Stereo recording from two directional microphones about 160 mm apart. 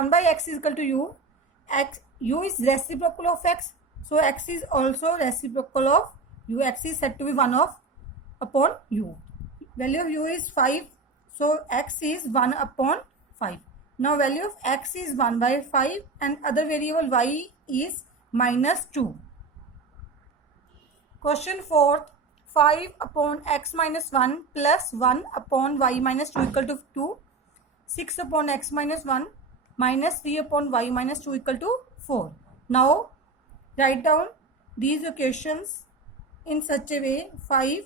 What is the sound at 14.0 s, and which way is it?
A woman's voice, 50° left (ahead or behind).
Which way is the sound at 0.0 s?
45° left (ahead or behind).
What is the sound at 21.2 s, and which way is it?
A woman's voice, 40° left (ahead or behind).